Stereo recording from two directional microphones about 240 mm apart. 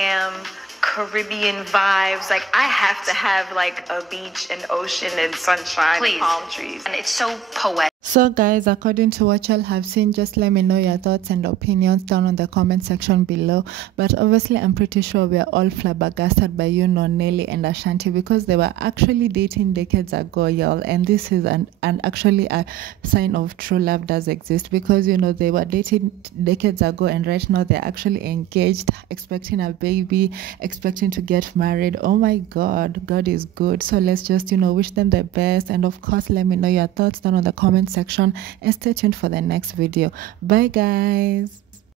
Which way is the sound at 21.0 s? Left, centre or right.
Right.